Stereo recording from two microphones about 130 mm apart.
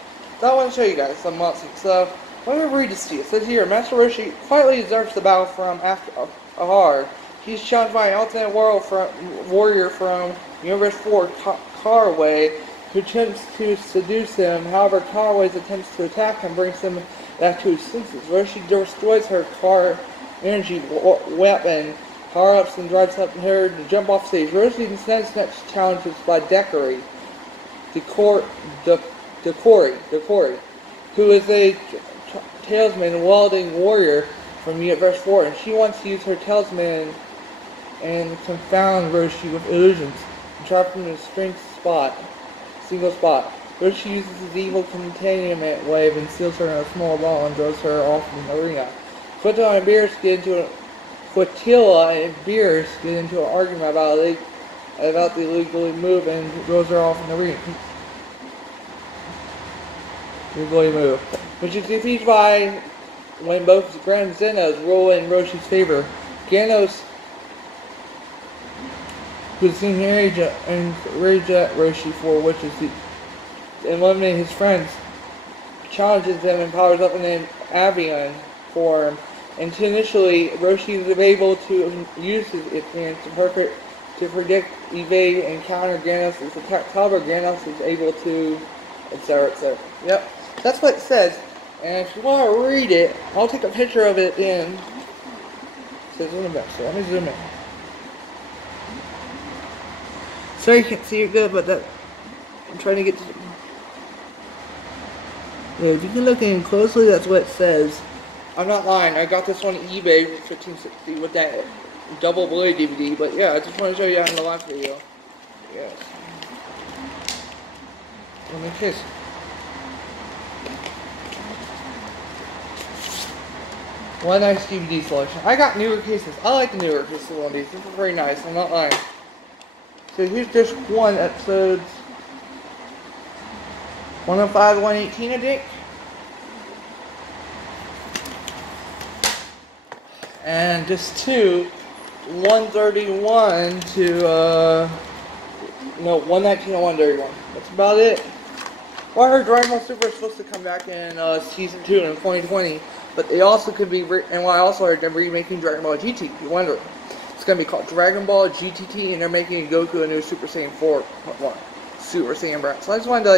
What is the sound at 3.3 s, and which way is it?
Speech, 55° left (ahead or behind).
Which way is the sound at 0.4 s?
40° left (ahead or behind).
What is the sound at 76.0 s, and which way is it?
Speech, 50° left (ahead or behind).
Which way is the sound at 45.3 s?
50° left (ahead or behind).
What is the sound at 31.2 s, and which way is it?
Speech, 50° left (ahead or behind).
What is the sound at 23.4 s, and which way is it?
Speech, 55° left (ahead or behind).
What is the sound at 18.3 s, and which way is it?
Speech, 50° left (ahead or behind).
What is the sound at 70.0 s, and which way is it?
Speech, 50° left (ahead or behind).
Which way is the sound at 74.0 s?
50° left (ahead or behind).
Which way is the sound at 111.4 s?
45° left (ahead or behind).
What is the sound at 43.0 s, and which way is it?
Speech, 50° left (ahead or behind).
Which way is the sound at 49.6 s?
50° left (ahead or behind).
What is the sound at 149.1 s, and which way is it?
Speech, 50° left (ahead or behind).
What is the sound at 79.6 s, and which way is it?
Speech, 50° left (ahead or behind).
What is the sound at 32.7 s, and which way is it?
Speech, 50° left (ahead or behind).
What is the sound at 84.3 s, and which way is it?
Speech, 50° left (ahead or behind).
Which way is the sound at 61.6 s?
50° left (ahead or behind).